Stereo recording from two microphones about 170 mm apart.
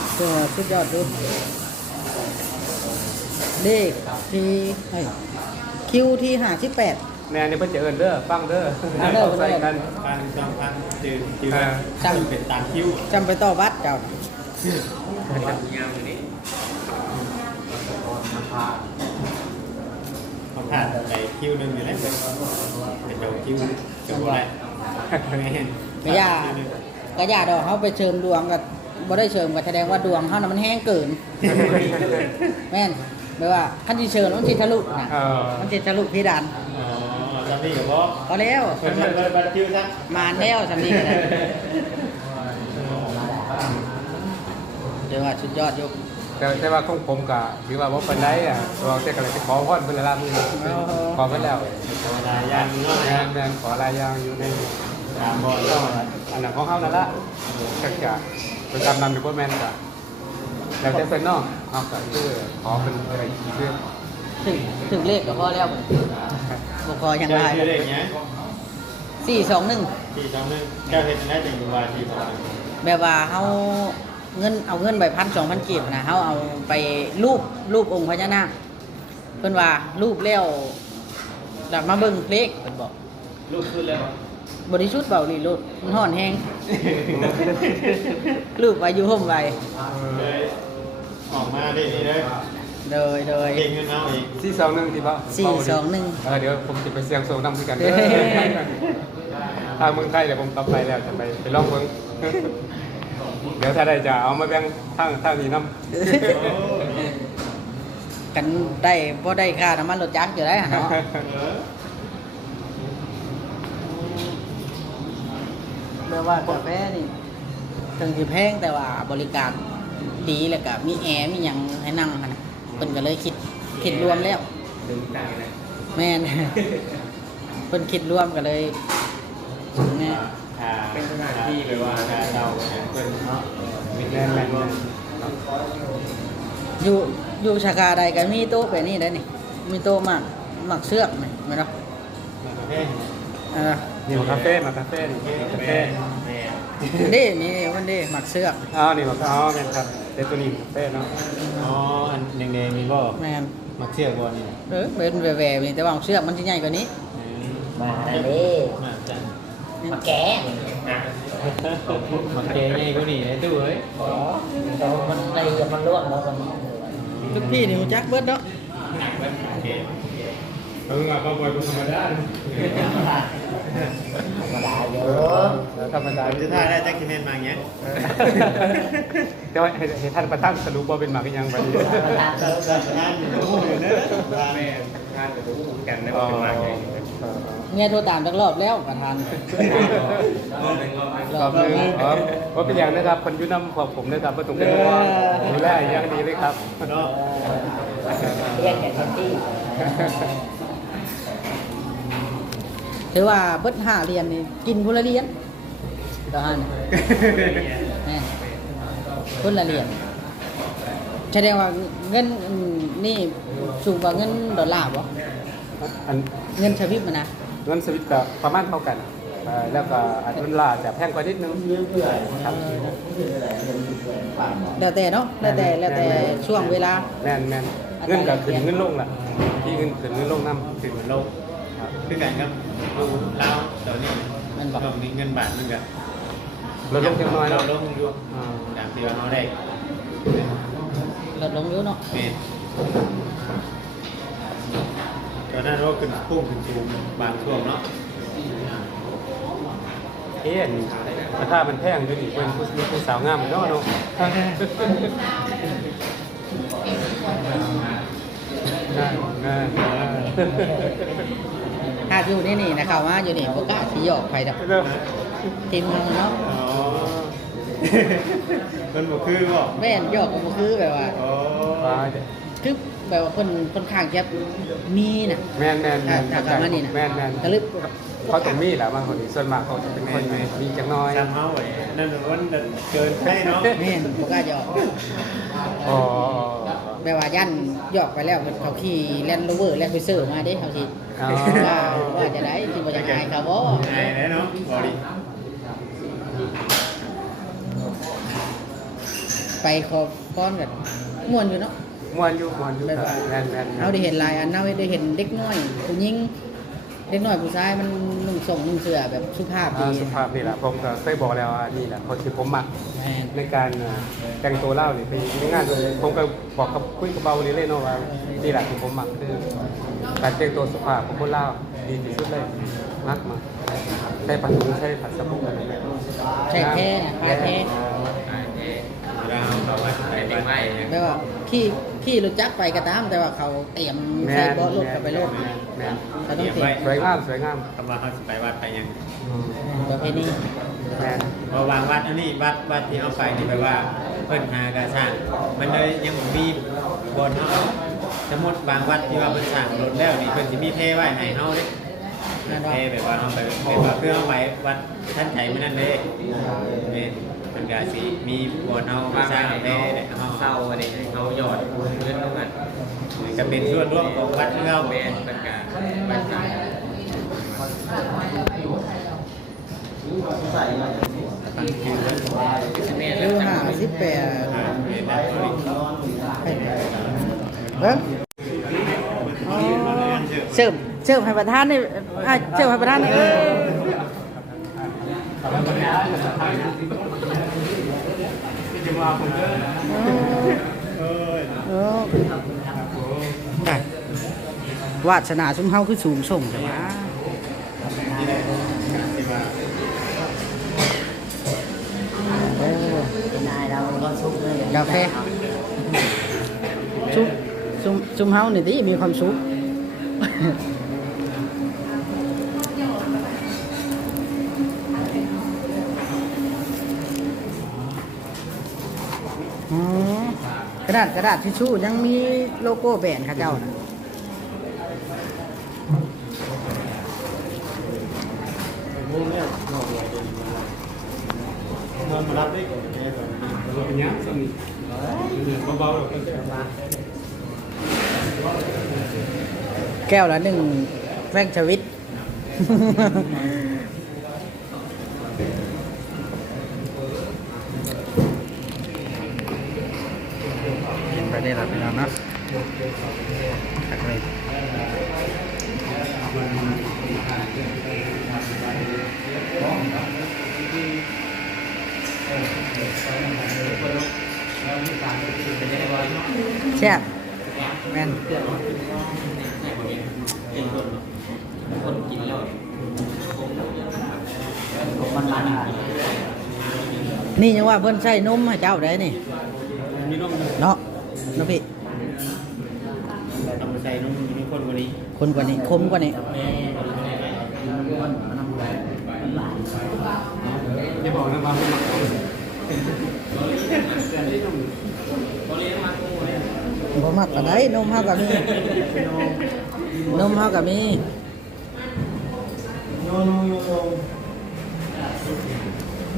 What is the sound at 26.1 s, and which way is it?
A woman's voice, 35° left (ahead or behind).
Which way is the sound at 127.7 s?
40° left (ahead or behind).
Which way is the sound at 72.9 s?
40° left (ahead or behind).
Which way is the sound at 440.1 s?
10° right (ahead or behind).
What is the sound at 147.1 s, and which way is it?
Speech, 45° left (ahead or behind).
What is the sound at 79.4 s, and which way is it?
Speech, 40° left (ahead or behind).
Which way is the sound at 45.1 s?
45° left (ahead or behind).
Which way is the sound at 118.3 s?
40° left (ahead or behind).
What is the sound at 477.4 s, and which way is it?
Speech, 50° right (ahead or behind).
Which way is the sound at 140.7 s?
40° left (ahead or behind).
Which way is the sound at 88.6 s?
40° left (ahead or behind).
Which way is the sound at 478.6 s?
45° right (ahead or behind).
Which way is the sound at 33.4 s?
35° left (ahead or behind).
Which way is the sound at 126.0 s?
40° left (ahead or behind).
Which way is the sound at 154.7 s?
40° left (ahead or behind).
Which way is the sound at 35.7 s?
45° left (ahead or behind).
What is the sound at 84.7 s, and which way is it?
Speech, 40° left (ahead or behind).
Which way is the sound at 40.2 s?
45° left (ahead or behind).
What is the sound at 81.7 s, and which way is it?
Speech, 40° left (ahead or behind).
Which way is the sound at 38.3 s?
50° left (ahead or behind).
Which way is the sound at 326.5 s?
45° left (ahead or behind).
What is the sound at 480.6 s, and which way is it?
A man's voice, 35° right (ahead or behind).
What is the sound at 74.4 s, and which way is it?
Speech, 40° left (ahead or behind).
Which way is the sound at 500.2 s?
30° right (ahead or behind).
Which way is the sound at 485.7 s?
45° right (ahead or behind).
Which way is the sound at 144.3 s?
Centre (ahead or behind).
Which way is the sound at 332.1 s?
55° left (ahead or behind).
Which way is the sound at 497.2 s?
45° right (ahead or behind).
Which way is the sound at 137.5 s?
40° left (ahead or behind).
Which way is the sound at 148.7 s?
5° left (ahead or behind).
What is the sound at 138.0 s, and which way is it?
Speech, 40° left (ahead or behind).